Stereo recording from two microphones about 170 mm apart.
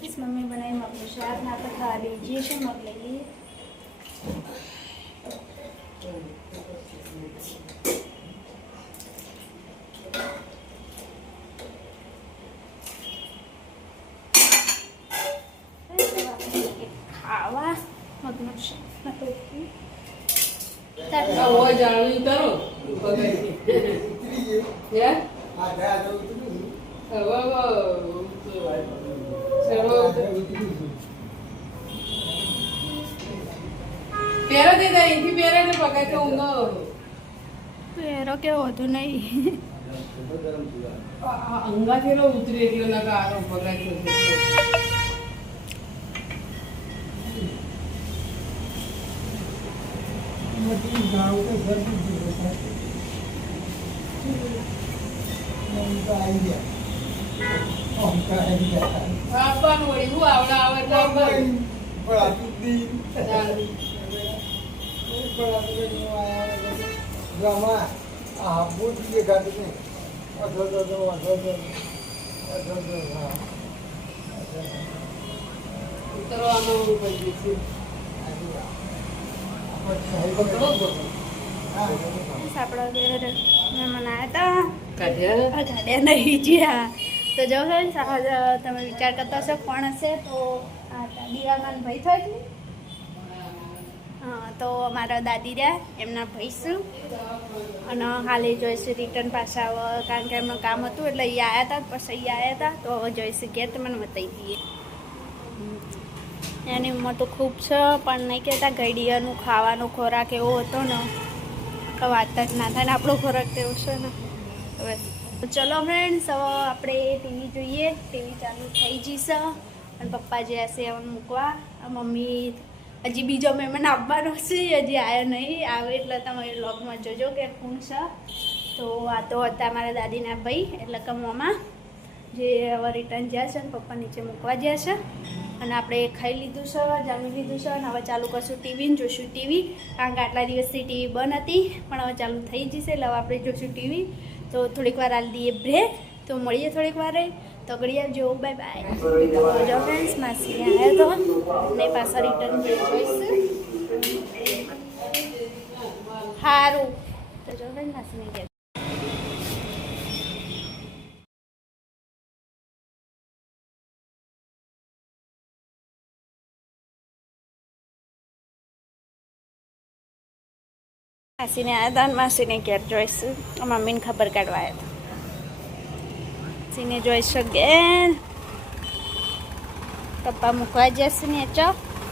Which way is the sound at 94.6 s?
5° right (ahead or behind).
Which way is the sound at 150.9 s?
10° right (ahead or behind).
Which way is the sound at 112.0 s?
10° right (ahead or behind).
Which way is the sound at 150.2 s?
Centre (ahead or behind).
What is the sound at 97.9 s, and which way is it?
A woman's voice, 10° right (ahead or behind).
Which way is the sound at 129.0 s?
10° right (ahead or behind).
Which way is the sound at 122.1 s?
15° right (ahead or behind).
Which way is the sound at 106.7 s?
10° right (ahead or behind).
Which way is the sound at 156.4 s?
Centre (ahead or behind).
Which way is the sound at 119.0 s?
Centre (ahead or behind).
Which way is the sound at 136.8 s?
15° right (ahead or behind).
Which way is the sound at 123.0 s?
Centre (ahead or behind).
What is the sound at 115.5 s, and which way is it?
A woman's voice, centre (ahead or behind).